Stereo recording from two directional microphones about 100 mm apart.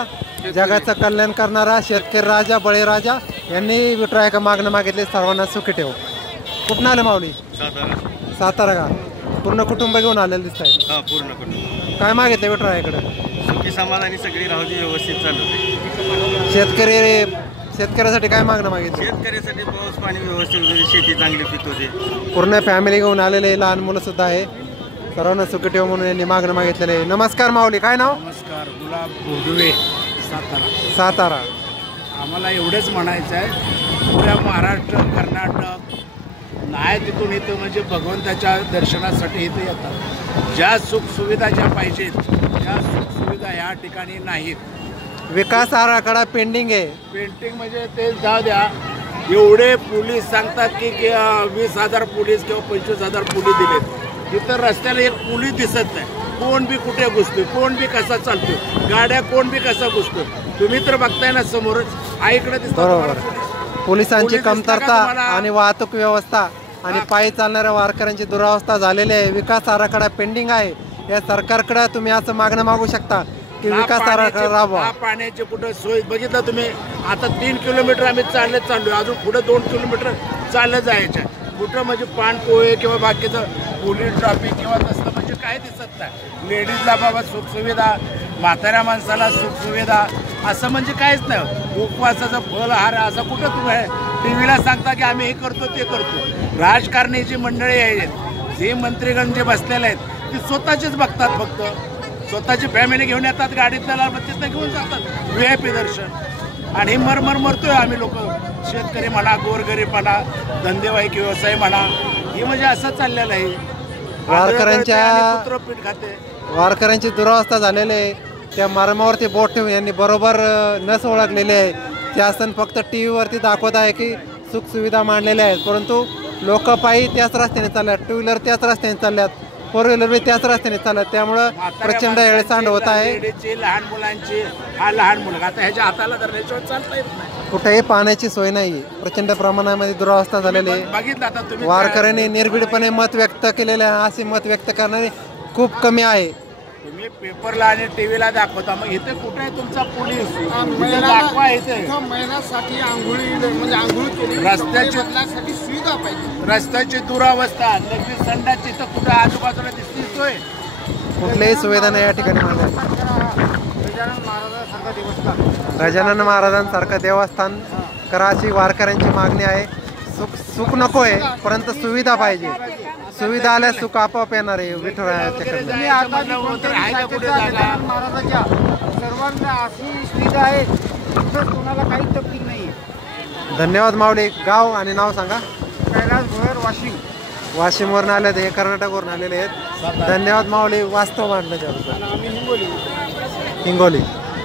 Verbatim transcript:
जगाचं कल्याण करणारा शेतकरी राजा बळीराजा यांनी विठुराया मागणं मागितले, सर्वांना सुखी ठेव. कुठून आले माऊली? सातारा. सातारा का? पूर्ण कुटुंब घेऊन आलेलं दिसत आहे. पूर्ण कुटुंब. काय मागितले विठुरायाकडे? सुखी समाधानी सगळी राहू दे, व्यवस्थित चालू दे. शेतकरी शेतकऱ्यासाठी काय मागणं मागितलं? शेतकऱ्यासाठी पाऊस पाणी व्यवस्थित होते, शेती चांगली पीक होते. पूर्ण फॅमिली घेऊन आलेले, लहान मुलं सुद्धा आहे. सर्वांना सुखी ठेव म्हणून यांनी मागणं मागितलेलं आहे. नमस्कार माऊली, काय नाव? नमस्कार, गुलाब बोडवे, सातारा. सातारा. आम्हाला एवढंच म्हणायचं आहे, पुऱ्या महाराष्ट्र कर्नाटक नाही तिथून इथं म्हणजे भगवंताच्या दर्शनासाठी इथं येतात. ज्या सुखसुविधा ज्या पाहिजेत त्या सुखसुविधा या ठिकाणी नाहीत. विकास आराखडा पेंडिंग आहे. पेंडिंग म्हणजे ते जाऊ द्या, एवढे पोलीस सांगतात की वीस हजार पोलीस किंवा पंचवीस हजार पोलीस दिलेत. इतर रस्त्याला एक पोलीस दिसत नाही. कोण बी कुठे घुसतोय, कोण बी कसा चालतोय, गाड्या कोण बी कसा घुसतोय. तुम्ही तर बघताय ना समोरच, आईकडे दिसतो. पोलिसांची कमतरता आणि वाहतूक व्यवस्था आणि पायी चालणाऱ्या वारकऱ्यांची दुरावस्था झालेली आहे. विकास आराखडा पेंडिंग आहे. या सरकारकडे तुम्ही असं मागणं मागू शकता की विकास आराखडा राबवा. पाण्याची कुठं सोय बघितलं तुम्ही? आता तीन किलोमीटर आम्ही चालत चाललोय, अजून पुढे दोन किलोमीटर चालत जायचं. कुठं म्हणजे पाणपोहे किंवा बाकीचं पोलीस ट्रॅफिक किंवा तसलं म्हणजे काय दिसत नाही. लेडीजला बाबा सुखसुविधा, म्हाताऱ्या माणसाला सुखसुविधा असं म्हणजे काहीच नाही. उपवासाचा फलहार असं कुठं तुम्ही टी व्हीला सांगता की आम्ही हे करतो ते करतो. राजकारणाची मंडळी आहेत, जे मंत्रीगण जे बसलेले आहेत ते स्वतःचेच बघतात. फक्त स्वतःची फॅमिली घेऊन येतात, गाडीतल्या तिथं घेऊन जातात व्ही आय पी दर्शन. आणि मरमर मरतोय आम्ही लोक, शेतकरी म्हणा, गोरगरीब म्हणा, धंदेवाईक व्यवसाय म्हणा, हे म्हणजे असं चाललेलं आहे. वारकऱ्यांच्या पुत्रपीठ खाते, वारकऱ्यांची दुरावस्था झालेली आहे. त्या मरमावरती बोट ठेवून यांनी बरोबर नस ओळखलेली आहे. शासन फक्त टी व्हीवरती दाखवत आहे की सुखसुविधा मांडलेल्या आहेत, परंतु लोक पायी त्याच रस्त्याने चालल्यात, टू व्हीलर त्याच रस्त्याने चालल्यात, फोर व्हीलर बी त्याच रस्त्याने चालत. त्यामुळं प्रचंड हेळसांड होत आहे. लहान मुलांची, हा लहान मुलगा आता ह्याच्या हाताला धरल्याशिवाय चालता येत नाही. कुठेही पाण्याची सोय नाही. प्रचंड प्रमाणामध्ये दुरावस्था झालेली आहे. बघितलं आता तुम्ही, वारकऱ्यांनी निर्भीडपणे मत व्यक्त केलेले आहे. असे मत व्यक्त करणारे खूप कमी आहे. तुम्ही पेपरला आणि टीव्हीला दाखवता, मग इथे कुठे आहे तुमचा पोलीस? दाखवा इथे. महिन्यासाठी आंघोळी म्हणजे आंघोळ केली, रस्त्याची सुविधा पाहिजे. रस्त्याची दुरावस्था, लगेच संडाची तर कुठं आजूबाजूला दिसतोय, कुठलीही सुविधा नाही या ठिकाणी. गजानन महाराजांसारखं देवस्थान, गजानन महाराजांसारखं देवस्थान करा अशी वारकऱ्यांची मागणी आहे. सुख सुख नको आहे, परंतु सुविधा पाहिजे. सुविधा आल्या सुख आपोआप येणार आहे. विठुरायाच्याकडे महाराजांच्या सर्वांना अशी सुविधा आहे, कोणाला काही तकलीफ नाही. धन्यवाद माऊली. गाव आणि नाव सांगा? कैलास भोयर, वाशिम. वाशिमवरून आले हे कर्नाटकवरून आलेले आहेत. धन्यवाद माऊली. वास्तव मांडलं त्याबद्दल. हिंगोली.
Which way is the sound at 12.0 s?
60° left (ahead or behind).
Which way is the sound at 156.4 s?
25° left (ahead or behind).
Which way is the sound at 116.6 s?
50° left (ahead or behind).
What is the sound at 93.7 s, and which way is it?
Speech, 25° left (ahead or behind).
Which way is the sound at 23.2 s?
75° left (ahead or behind).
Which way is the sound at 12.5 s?
45° left (ahead or behind).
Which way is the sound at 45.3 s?
35° left (ahead or behind).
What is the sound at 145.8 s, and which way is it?
A man's voice, 60° left (ahead or behind).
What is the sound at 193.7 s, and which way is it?
Speech, 40° left (ahead or behind).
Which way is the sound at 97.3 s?
20° left (ahead or behind).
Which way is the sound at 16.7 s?
70° left (ahead or behind).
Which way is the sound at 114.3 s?
50° left (ahead or behind).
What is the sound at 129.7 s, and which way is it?
A man's voice, 85° left.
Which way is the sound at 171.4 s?
10° left (ahead or behind).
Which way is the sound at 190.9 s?
35° left (ahead or behind).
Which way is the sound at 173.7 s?
15° left (ahead or behind).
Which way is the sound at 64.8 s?
45° left (ahead or behind).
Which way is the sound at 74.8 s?
15° left (ahead or behind).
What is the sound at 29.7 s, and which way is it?
Speech, 25° left (ahead or behind).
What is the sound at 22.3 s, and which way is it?
Speech, 35° left (ahead or behind).